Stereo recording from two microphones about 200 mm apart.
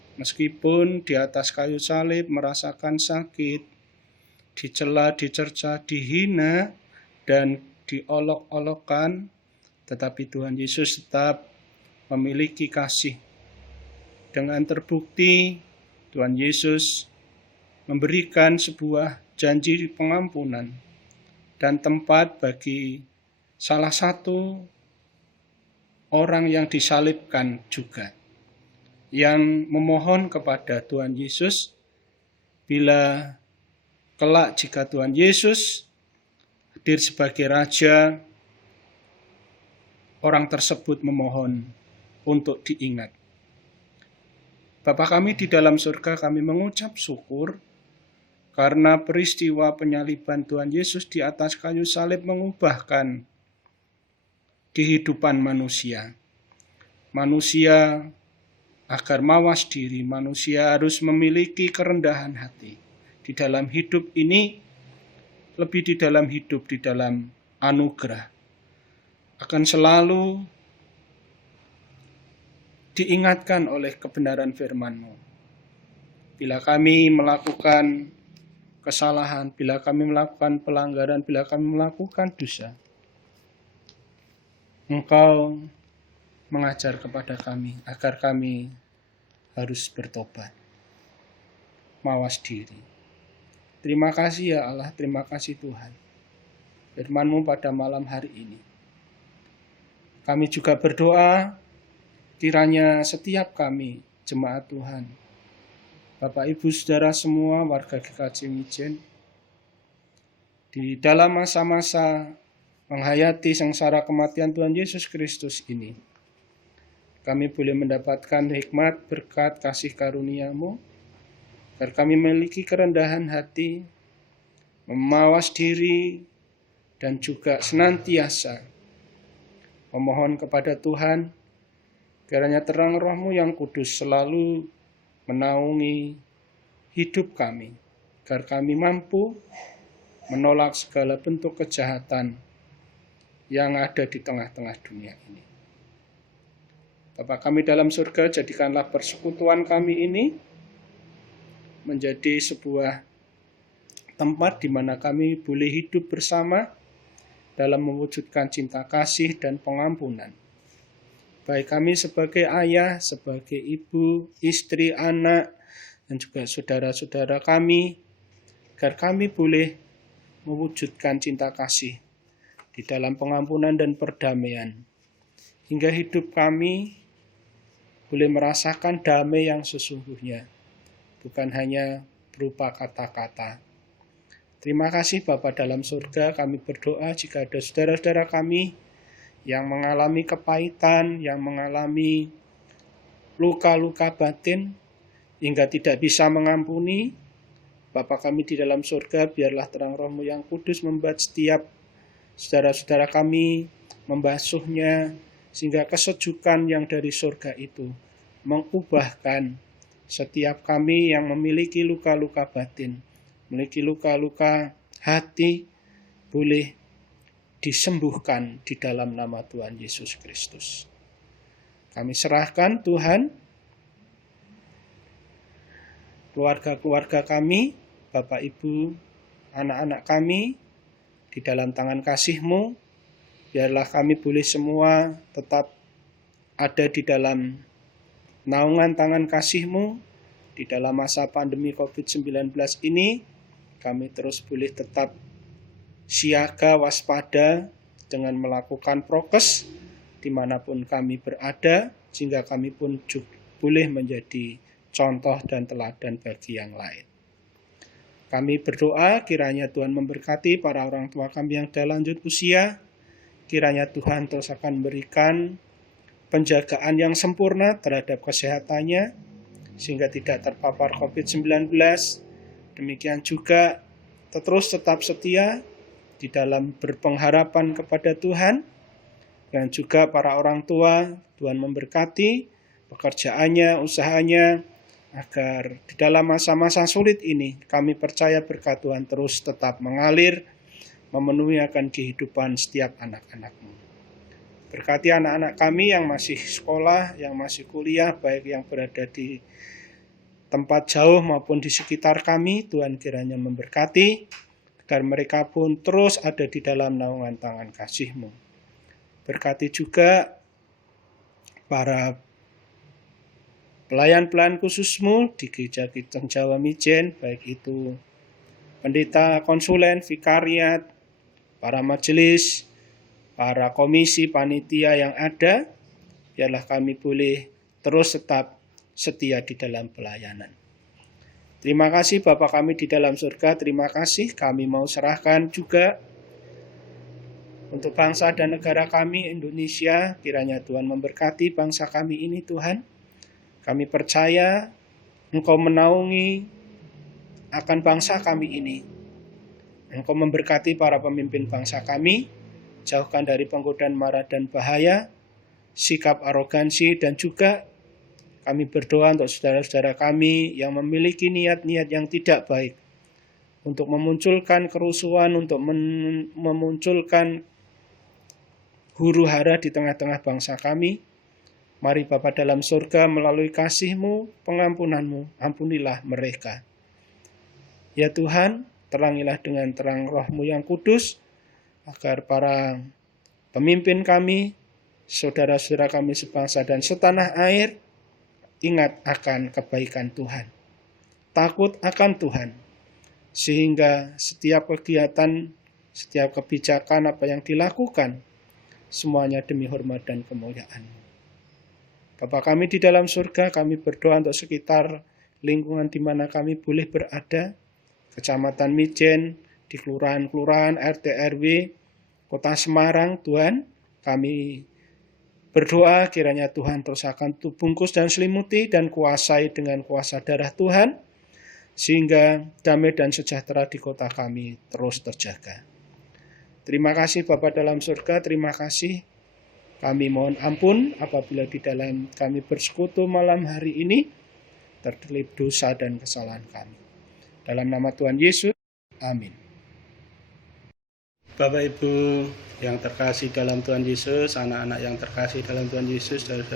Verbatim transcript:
Meskipun di atas kayu salib merasakan sakit, dicela, dicerca, dihina, dan diolok-olokkan, tetapi Tuhan Yesus tetap memiliki kasih. Dengan terbukti, Tuhan Yesus memberikan sebuah janji pengampunan dan tempat bagi salah satu orang yang disalibkan juga, yang memohon kepada Tuhan Yesus, bila kelak jika Tuhan Yesus hadir sebagai Raja, orang tersebut memohon untuk diingat. Bapa kami di dalam surga, kami mengucap syukur karena peristiwa penyaliban Tuhan Yesus di atas kayu salib mengubahkan kehidupan manusia. Manusia agar mawas diri, manusia harus memiliki kerendahan hati. Di dalam hidup ini, lebih di dalam hidup, di dalam anugerah, akan selalu diingatkan oleh kebenaran firman-Mu. Bila kami melakukan kesalahan, bila kami melakukan pelanggaran, bila kami melakukan dosa, Engkau mengajar kepada kami agar kami harus bertobat, mawas diri. Terima kasih ya Allah, terima kasih Tuhan. Firman-Mu pada malam hari ini. Kami juga berdoa, kiranya setiap kami, jemaat Tuhan, Bapak Ibu Saudara semua, warga G K J Mijen, di dalam masa-masa menghayati sengsara kematian Tuhan Yesus Kristus ini, kami boleh mendapatkan hikmat, berkat, kasih karunia-Mu, agar kami memiliki kerendahan hati, memawas diri, dan juga senantiasa memohon kepada Tuhan, kiranya terang Roh-Mu yang kudus selalu menaungi hidup kami, agar kami mampu menolak segala bentuk kejahatan yang ada di tengah-tengah dunia ini. Bapa kami dalam surga, jadikanlah persekutuan kami ini menjadi sebuah tempat di mana kami boleh hidup bersama dalam mewujudkan cinta kasih dan pengampunan. Baik kami sebagai ayah, sebagai ibu, istri, anak, dan juga saudara-saudara kami, agar kami boleh mewujudkan cinta kasih di dalam pengampunan dan perdamaian, hingga hidup kami boleh merasakan damai yang sesungguhnya, bukan hanya berupa kata-kata. Terima kasih Bapa dalam surga, kami berdoa jika ada saudara-saudara kami yang mengalami kepahitan, yang mengalami luka-luka batin, hingga tidak bisa mengampuni, Bapa kami di dalam surga, biarlah terang Roh-Mu yang kudus membuat setiap saudara-saudara kami membasuhnya, sehingga kesejukan yang dari surga itu mengubahkan setiap kami yang memiliki luka-luka batin, memiliki luka-luka hati, boleh disembuhkan di dalam nama Tuhan Yesus Kristus. Kami serahkan Tuhan keluarga-keluarga kami, Bapak Ibu, anak-anak kami, Di dalam tangan kasih-Mu, biarlah kami boleh semua tetap ada di dalam naungan tangan kasih-Mu. Di dalam masa pandemi covid sembilan belas ini, kami terus boleh tetap siaga, waspada dengan melakukan prokes dimanapun kami berada, sehingga kami pun juga boleh menjadi contoh dan teladan bagi yang lain. Kami berdoa kiranya Tuhan memberkati para orang tua kami yang sudah lanjut usia, kiranya Tuhan terus akan memberikan penjagaan yang sempurna terhadap kesehatannya, sehingga tidak terpapar covid sembilan belas. Demikian juga terus tetap setia di dalam berpengharapan kepada Tuhan. Dan juga para orang tua, Tuhan memberkati pekerjaannya, usahanya, agar di dalam masa-masa sulit ini kami percaya berkat Tuhan terus tetap mengalir, memenuhi akan kehidupan setiap anak-anak-Mu. Berkati anak-anak kami yang masih sekolah, yang masih kuliah, baik yang berada di tempat jauh maupun di sekitar kami, Tuhan kiranya memberkati, agar mereka pun terus ada di dalam naungan tangan kasih-Mu. Berkati juga para pelayan-pelayan khusus-Mu di Gereja Kristen Jawa Mijen, baik itu pendeta, konsulen, vikariat, para majelis, para komisi, panitia yang ada, biarlah kami boleh terus tetap setia di dalam pelayanan. Terima kasih Bapa kami di dalam surga, terima kasih kami mau serahkan juga untuk bangsa dan negara kami Indonesia, kiranya Tuhan memberkati bangsa kami ini Tuhan. Kami percaya Engkau menaungi akan bangsa kami ini. Engkau memberkati para pemimpin bangsa kami, jauhkan dari penggodaan mara dan bahaya, sikap arogansi, dan juga kami berdoa untuk saudara-saudara kami yang memiliki niat-niat yang tidak baik, untuk memunculkan kerusuhan, untuk men- memunculkan huru hara di tengah-tengah bangsa kami. Mari Bapa dalam surga, melalui kasih-Mu, pengampunan-Mu, ampunilah mereka. Ya Tuhan, terangilah dengan terang Roh-Mu yang kudus, agar para pemimpin kami, saudara-saudara kami sebangsa dan setanah air, ingat akan kebaikan Tuhan, takut akan Tuhan, sehingga setiap kegiatan, setiap kebijakan apa yang dilakukan, semuanya demi hormat dan kemuliaan-Mu. Bapa kami di dalam surga, kami berdoa untuk sekitar lingkungan di mana kami boleh berada, Kecamatan Mijen, di kelurahan-kelurahan, R T R W, Kota Semarang, Tuhan, kami berdoa kiranya Tuhan terus akan bungkus dan selimuti dan kuasai dengan kuasa darah Tuhan, sehingga damai dan sejahtera di kota kami terus terjaga. Terima kasih Bapa dalam surga, terima kasih. Kami mohon ampun apabila di dalam kami bersekutu malam hari ini terselip dosa dan kesalahan kami. Dalam nama Tuhan Yesus, amin. Bapak Ibu yang terkasih dalam Tuhan Yesus, anak-anak yang terkasih dalam Tuhan Yesus,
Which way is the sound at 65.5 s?
70° left (ahead or behind).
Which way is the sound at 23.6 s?
70° left (ahead or behind).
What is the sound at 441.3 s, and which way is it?
Speech, 55° left (ahead or behind).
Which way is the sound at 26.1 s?
65° left (ahead or behind).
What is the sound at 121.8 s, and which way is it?
Speech, 55° left (ahead or behind).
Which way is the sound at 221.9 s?
50° left (ahead or behind).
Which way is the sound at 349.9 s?
45° left (ahead or behind).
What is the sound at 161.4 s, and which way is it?
Speech, 55° left (ahead or behind).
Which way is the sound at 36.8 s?
70° left (ahead or behind).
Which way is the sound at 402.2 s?
50° left (ahead or behind).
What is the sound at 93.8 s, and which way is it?
Speech, 55° left (ahead or behind).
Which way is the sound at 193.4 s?
45° left (ahead or behind).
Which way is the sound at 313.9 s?
50° left (ahead or behind).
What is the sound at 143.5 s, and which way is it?
Speech, 55° left (ahead or behind).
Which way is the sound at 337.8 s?
50° left (ahead or behind).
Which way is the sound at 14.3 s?
65° left (ahead or behind).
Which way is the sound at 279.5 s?
50° left (ahead or behind).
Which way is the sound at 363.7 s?
45° left (ahead or behind).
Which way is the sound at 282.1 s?
50° left (ahead or behind).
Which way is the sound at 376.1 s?
50° left (ahead or behind).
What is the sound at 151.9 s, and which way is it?
Speech, 55° left (ahead or behind).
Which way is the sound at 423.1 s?
50° left (ahead or behind).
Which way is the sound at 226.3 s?
50° left (ahead or behind).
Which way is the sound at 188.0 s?
50° left (ahead or behind).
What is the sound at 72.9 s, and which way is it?
Speech, 65° left (ahead or behind).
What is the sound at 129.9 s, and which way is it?
Speech, 50° left (ahead or behind).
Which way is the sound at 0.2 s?
65° left (ahead or behind).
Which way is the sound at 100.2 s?
55° left (ahead or behind).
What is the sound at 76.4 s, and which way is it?
Speech, 65° left (ahead or behind).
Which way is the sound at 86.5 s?
60° left (ahead or behind).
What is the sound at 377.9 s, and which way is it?
Speech, 50° left (ahead or behind).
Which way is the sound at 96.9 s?
55° left (ahead or behind).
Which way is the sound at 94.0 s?
55° left (ahead or behind).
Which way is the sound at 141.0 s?
55° left (ahead or behind).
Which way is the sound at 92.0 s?
55° left (ahead or behind).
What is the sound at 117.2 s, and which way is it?
Speech, 55° left (ahead or behind).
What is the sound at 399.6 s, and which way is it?
Speech, 50° left (ahead or behind).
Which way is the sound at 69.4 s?
70° left (ahead or behind).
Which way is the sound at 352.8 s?
50° left (ahead or behind).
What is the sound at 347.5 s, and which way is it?
A man's voice, 55° left (ahead or behind).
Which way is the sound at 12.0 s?
60° left (ahead or behind).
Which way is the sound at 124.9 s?
50° left (ahead or behind).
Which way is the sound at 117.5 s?
55° left (ahead or behind).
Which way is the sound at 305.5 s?
45° left (ahead or behind).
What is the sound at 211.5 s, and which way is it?
Speech, 50° left (ahead or behind).